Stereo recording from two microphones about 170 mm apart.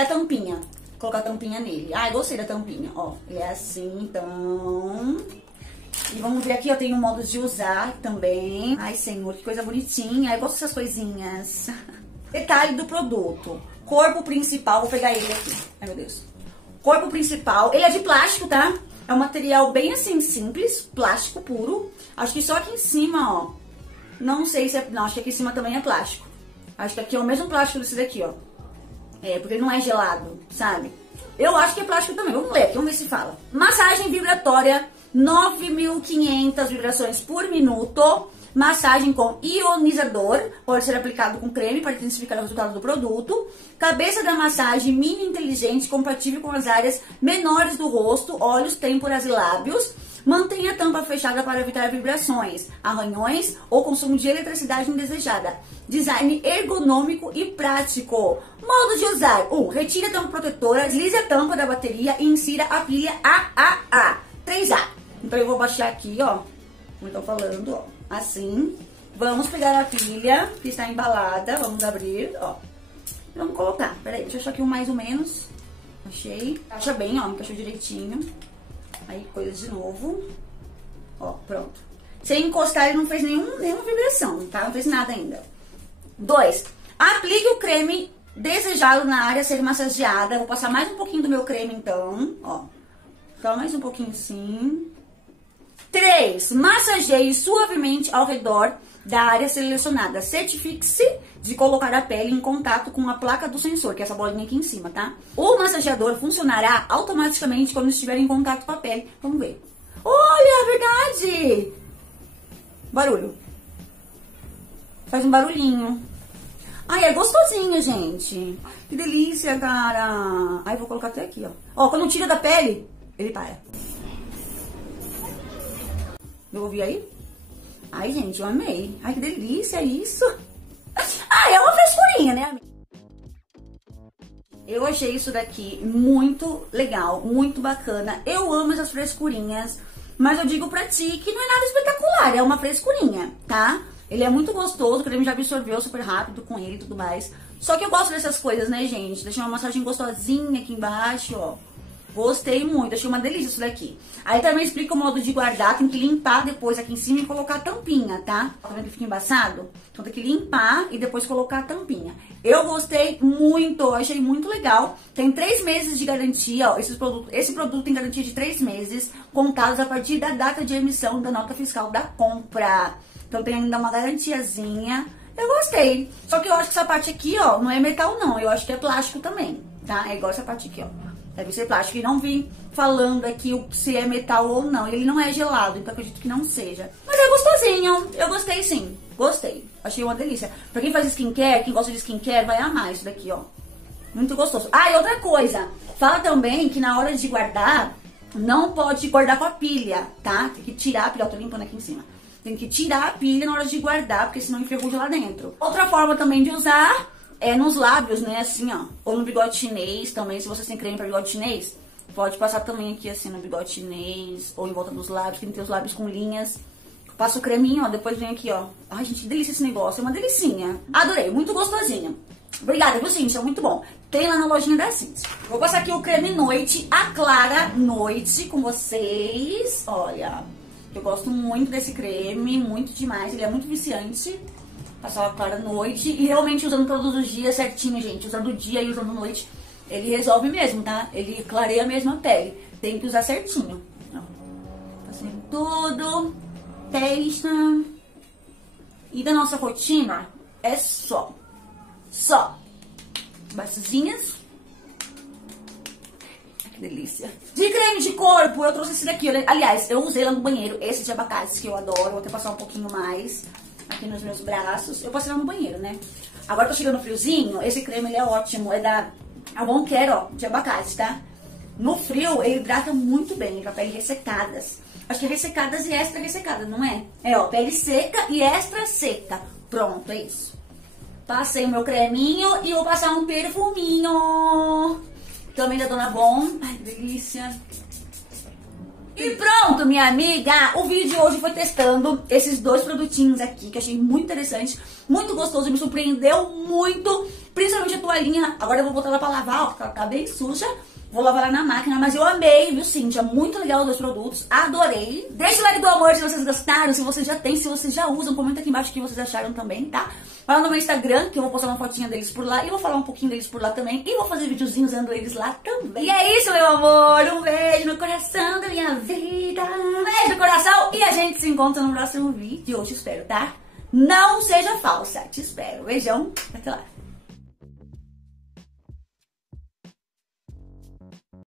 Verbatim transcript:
A tampinha, vou colocar a tampinha nele. Ai, gostei da tampinha, ó. Ele é assim, então... E vamos ver aqui, eu tenho modos de usar também. Ai, senhor, que coisa bonitinha. Eu gosto dessas coisinhas. Detalhe do produto. Corpo principal, vou pegar ele aqui. Ai, meu Deus. Corpo principal, ele é de plástico, tá? É um material bem assim, simples, plástico puro. Acho que só aqui em cima, ó. Não sei se é... Não, acho que aqui em cima também é plástico. Acho que aqui é o mesmo plástico desse daqui, ó. É, porque ele não é gelado, sabe? Eu acho que é plástico também. Vamos ler aqui, vamos ver se fala. Massagem vibratória, nove mil e quinhentas vibrações por minuto. Massagem com ionizador, pode ser aplicado com creme para intensificar o resultado do produto. Cabeça da massagem mini inteligente, compatível com as áreas menores do rosto, olhos, têmporas e lábios. Mantenha a tampa fechada para evitar vibrações, arranhões ou consumo de eletricidade indesejada. Design ergonômico e prático. Modo de usar. um. Retire a tampa protetora, deslize a tampa da bateria e insira a pilha A A A. três A. Então eu vou baixar aqui, ó. Como eu tô falando, ó. Assim. Vamos pegar a pilha que está embalada. Vamos abrir, ó. Vamos colocar. Peraí, deixa eu achar aqui um mais ou menos. Achei. Encaixa bem, ó. Encaixou direitinho. Aí, coisa de novo. Ó, pronto. Sem encostar, ele não fez nenhum, nenhuma vibração, tá? Não fez nada ainda. dois. Aplique o creme desejado na área a ser massageada. Vou passar mais um pouquinho do meu creme, então. Ó. Só mais um pouquinho assim. três. Massageie suavemente ao redor da área selecionada. Certifique-se de colocar a pele em contato com a placa do sensor, que é essa bolinha aqui em cima, tá? O massageador funcionará automaticamente quando estiver em contato com a pele. Vamos ver. Olha, é verdade! Barulho. Faz um barulhinho. Ai, é gostosinho, gente. Que delícia, cara. Ai, vou colocar até aqui, ó. Ó, quando tira da pele, ele para. Eu ouvi aí? Ai, gente, eu amei. Ai, que delícia isso. Ah, é uma frescurinha, né, amiga? Eu achei isso daqui muito legal, muito bacana. Eu amo essas frescurinhas, mas eu digo pra ti que não é nada espetacular, é uma frescurinha, tá? Ele é muito gostoso, o creme já absorveu super rápido com ele e tudo mais. Só que eu gosto dessas coisas, né, gente? Deixa uma massagem gostosinha aqui embaixo, ó. Gostei muito, achei uma delícia isso daqui. Aí também explica o modo de guardar, tem que limpar depois aqui em cima e colocar a tampinha, tá? Tá vendo que fica embaçado? Então tem que limpar e depois colocar a tampinha. Eu gostei muito, achei muito legal. Tem três meses de garantia, ó. Esse produto, esse produto tem garantia de três meses, contados a partir da data de emissão da nota fiscal da compra. Então tem ainda uma garantiazinha. Eu gostei. Só que eu acho que essa parte aqui, ó, não é metal não, eu acho que é plástico também, tá? É igual essa parte aqui, ó. Deve ser plástico. E não vim falando aqui se é metal ou não. Ele não é gelado, então acredito que não seja. Mas é gostosinho. Eu gostei sim. Gostei. Achei uma delícia. Pra quem faz skincare, quem gosta de skincare, vai amar isso daqui, ó. Muito gostoso. Ah, e outra coisa. Fala também que na hora de guardar, não pode guardar com a pilha, tá? Tem que tirar a pilha. Eu tô limpando aqui em cima. Tem que tirar a pilha na hora de guardar, porque senão enferruja lá dentro. Outra forma também de usar é nos lábios, né? Assim, ó. Ou no bigode chinês também. Se vocês têm creme pra bigode chinês, pode passar também aqui, assim, no bigode chinês. Ou em volta dos lábios, que tem os lábios com linhas. Passa o creminho, ó. Depois vem aqui, ó. Ai, gente, que delícia esse negócio. É uma delicinha. Adorei. Muito gostosinho. Obrigada, viu, Cíntia? É muito bom. Tem lá na lojinha da Cíntia. Vou passar aqui o creme Noite, a Clara Noite, com vocês. Olha, eu gosto muito desse creme, muito demais. Ele é muito viciante. Passar a Clara Noite. E realmente usando todos os dias certinho, gente. Usando dia e usando noite, ele resolve mesmo, tá? Ele clareia mesmo a pele. Tem que usar certinho. Ó, passando tudo. Testa. E da nossa rotina é só. Só. Basezinhas. Que delícia. De creme de corpo, eu trouxe esse daqui. Aliás, eu usei lá no banheiro. Esse de abacate que eu adoro. Vou até passar um pouquinho mais aqui nos meus braços. Eu passei lá no banheiro, né? Agora tô chegando no friozinho. Esse creme, ele é ótimo. É da Avon Care, ó, de abacate, tá? No frio, ele hidrata muito bem. Pra pele ressecadas. Acho que é ressecadas e extra ressecadas, não é? É, ó, pele seca e extra seca. Pronto, é isso. Passei o meu creminho e vou passar um perfuminho. Também da Dona Avon. Ai, que delícia. E pronto, minha amiga. O vídeo de hoje foi testando esses dois produtinhos aqui, que eu achei muito interessante. Muito gostoso, me surpreendeu muito. Principalmente a toalhinha. Agora eu vou botar ela pra lavar, ó, porque ela tá bem suja. Vou lavar lá na máquina, mas eu amei, viu, Cíntia? Muito legal os dois produtos, adorei. Deixa o like do amor se vocês gostaram, se vocês já têm, se vocês já usam. Comenta aqui embaixo o que vocês acharam também, tá? Vai lá no meu Instagram, que eu vou postar uma fotinha deles por lá. E vou falar um pouquinho deles por lá também. E vou fazer videozinhos usando eles lá também. E é isso, meu amor. Um beijo no coração da minha vida. Um beijo no coração. E a gente se encontra no próximo vídeo. Eu te espero, tá? Não seja falsa. Te espero. Beijão. Até lá.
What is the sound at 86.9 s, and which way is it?
A woman's voice, 10° right (ahead or behind).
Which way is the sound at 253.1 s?
5° right (ahead or behind).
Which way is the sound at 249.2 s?
10° right (ahead or behind).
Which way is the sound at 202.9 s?
10° right (ahead or behind).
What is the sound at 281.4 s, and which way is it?
A woman's voice, 10° right (ahead or behind).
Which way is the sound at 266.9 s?
Centre (ahead or behind).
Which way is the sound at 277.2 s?
10° right (ahead or behind).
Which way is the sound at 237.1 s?
10° right (ahead or behind).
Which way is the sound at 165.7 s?
10° right (ahead or behind).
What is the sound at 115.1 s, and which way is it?
A woman's voice, 10° right (ahead or behind).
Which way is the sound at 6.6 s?
10° right (ahead or behind).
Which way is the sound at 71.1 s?
10° right (ahead or behind).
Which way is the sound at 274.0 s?
10° right (ahead or behind).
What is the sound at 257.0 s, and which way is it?
A woman's voice, 15° right (ahead or behind).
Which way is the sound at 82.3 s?
10° right (ahead or behind).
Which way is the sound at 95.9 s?
10° right (ahead or behind).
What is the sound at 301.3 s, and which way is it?
A woman's voice, 10° right (ahead or behind).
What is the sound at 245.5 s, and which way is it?
A woman's voice, 10° right (ahead or behind).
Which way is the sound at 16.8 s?
10° right (ahead or behind).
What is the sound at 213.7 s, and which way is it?
A woman's voice, 5° right (ahead or behind).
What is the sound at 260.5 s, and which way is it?
A woman's voice, 10° right (ahead or behind).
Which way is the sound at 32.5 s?
10° right (ahead or behind).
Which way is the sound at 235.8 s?
10° right (ahead or behind).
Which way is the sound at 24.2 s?
10° right (ahead or behind).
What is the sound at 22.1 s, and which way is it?
A woman's voice, 5° right (ahead or behind).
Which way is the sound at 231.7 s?
10° right (ahead or behind).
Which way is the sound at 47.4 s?
10° right (ahead or behind).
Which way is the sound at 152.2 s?
5° right (ahead or behind).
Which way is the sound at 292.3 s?
5° right (ahead or behind).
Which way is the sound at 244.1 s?
10° right (ahead or behind).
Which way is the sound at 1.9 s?
Centre (ahead or behind).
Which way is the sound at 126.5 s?
10° right (ahead or behind).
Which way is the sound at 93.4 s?
5° right (ahead or behind).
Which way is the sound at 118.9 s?
15° right (ahead or behind).